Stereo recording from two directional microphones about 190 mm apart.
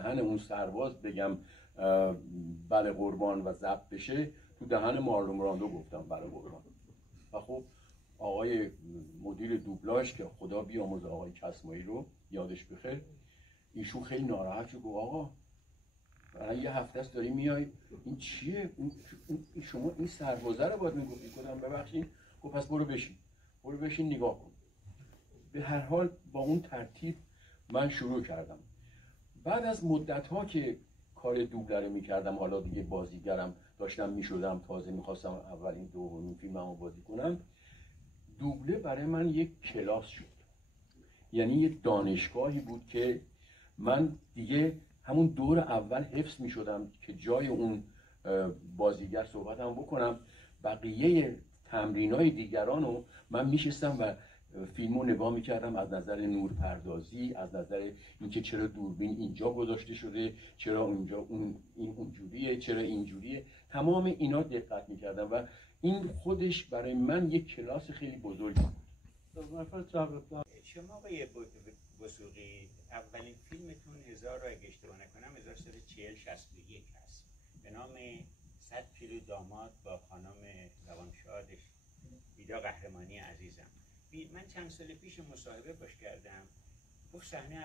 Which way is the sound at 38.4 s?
25° left (ahead or behind).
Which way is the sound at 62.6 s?
25° left (ahead or behind).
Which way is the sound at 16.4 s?
25° left (ahead or behind).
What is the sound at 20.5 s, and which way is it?
Speech, 25° left (ahead or behind).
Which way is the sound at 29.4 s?
25° left (ahead or behind).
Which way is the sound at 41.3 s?
25° left (ahead or behind).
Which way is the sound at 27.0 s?
25° left (ahead or behind).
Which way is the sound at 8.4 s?
25° left (ahead or behind).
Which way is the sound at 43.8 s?
25° left (ahead or behind).